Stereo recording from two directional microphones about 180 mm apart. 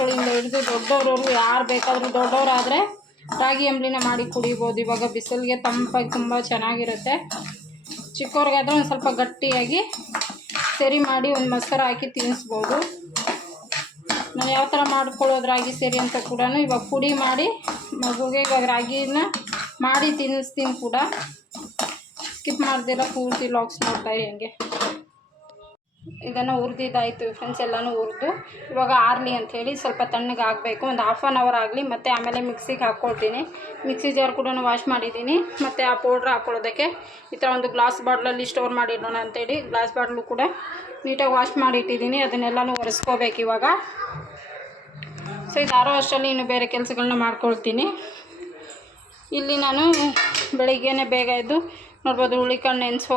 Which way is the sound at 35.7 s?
5° left (ahead or behind).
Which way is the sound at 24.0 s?
15° left (ahead or behind).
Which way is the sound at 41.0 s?
15° left (ahead or behind).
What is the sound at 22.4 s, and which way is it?
Speech, 20° left (ahead or behind).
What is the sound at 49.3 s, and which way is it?
A woman's voice, 20° left (ahead or behind).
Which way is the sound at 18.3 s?
20° left (ahead or behind).